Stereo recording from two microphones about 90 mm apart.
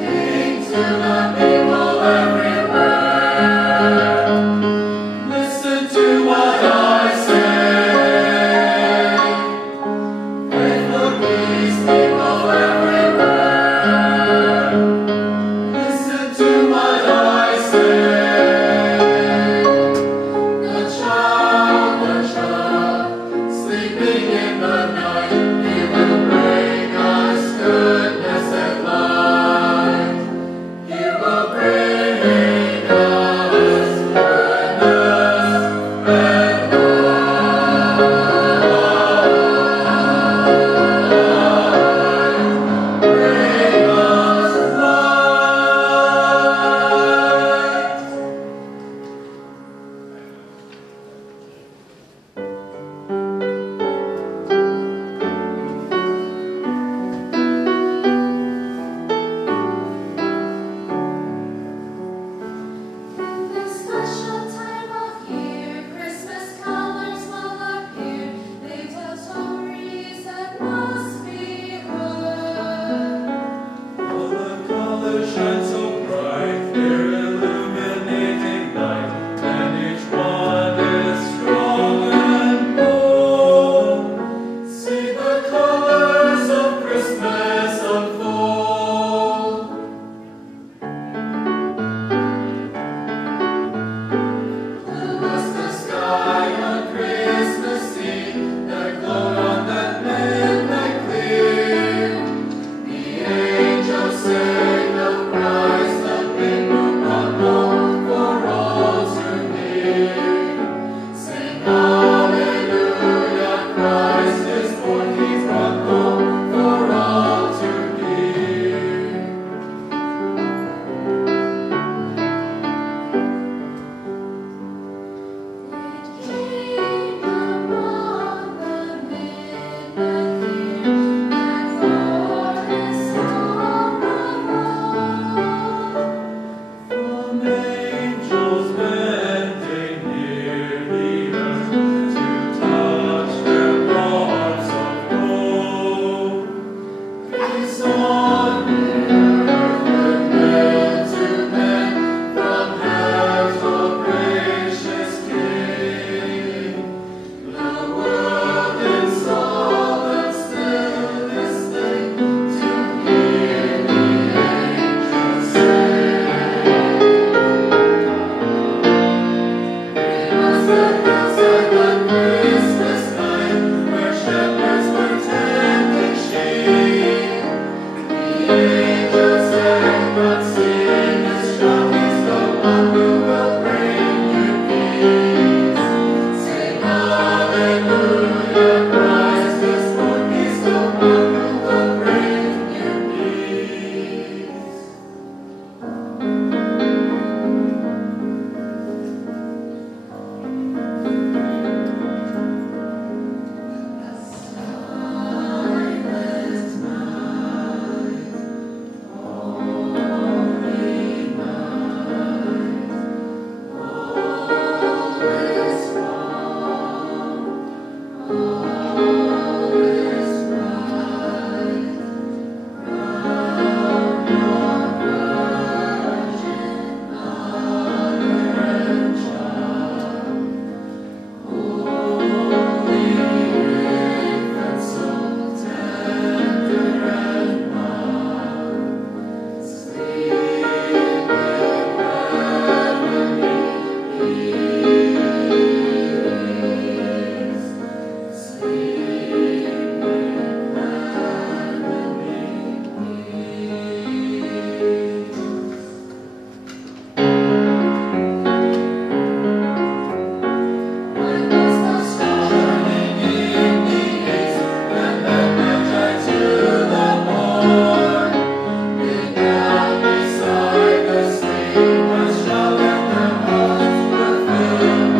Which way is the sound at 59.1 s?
30° left (ahead or behind).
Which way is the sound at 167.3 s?
20° left (ahead or behind).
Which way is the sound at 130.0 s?
Centre (ahead or behind).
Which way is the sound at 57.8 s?
10° left (ahead or behind).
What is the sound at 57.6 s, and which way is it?
Music, 40° left (ahead or behind).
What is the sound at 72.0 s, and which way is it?
Music, centre (ahead or behind).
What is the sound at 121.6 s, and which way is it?
Music, 30° left (ahead or behind).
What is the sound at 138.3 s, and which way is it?
Music, 15° left (ahead or behind).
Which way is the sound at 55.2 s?
35° left (ahead or behind).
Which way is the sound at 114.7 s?
Centre (ahead or behind).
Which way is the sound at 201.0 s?
10° left (ahead or behind).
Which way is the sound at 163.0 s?
5° left (ahead or behind).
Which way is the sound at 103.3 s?
Centre (ahead or behind).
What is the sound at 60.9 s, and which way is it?
Music, 25° left (ahead or behind).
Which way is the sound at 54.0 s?
25° left (ahead or behind).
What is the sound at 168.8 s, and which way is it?
Music, 60° right (ahead or behind).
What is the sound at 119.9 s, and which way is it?
Music, 15° left (ahead or behind).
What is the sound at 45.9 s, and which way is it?
Music, centre (ahead or behind).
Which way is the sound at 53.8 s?
35° left (ahead or behind).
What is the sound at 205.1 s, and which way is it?
Music, centre (ahead or behind).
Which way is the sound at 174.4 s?
5° left (ahead or behind).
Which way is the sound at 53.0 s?
15° left (ahead or behind).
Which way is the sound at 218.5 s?
Centre (ahead or behind).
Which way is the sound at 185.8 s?
15° left (ahead or behind).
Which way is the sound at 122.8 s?
10° left (ahead or behind).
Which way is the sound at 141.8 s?
5° left (ahead or behind).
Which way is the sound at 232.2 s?
15° left (ahead or behind).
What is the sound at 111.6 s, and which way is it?
Music, centre (ahead or behind).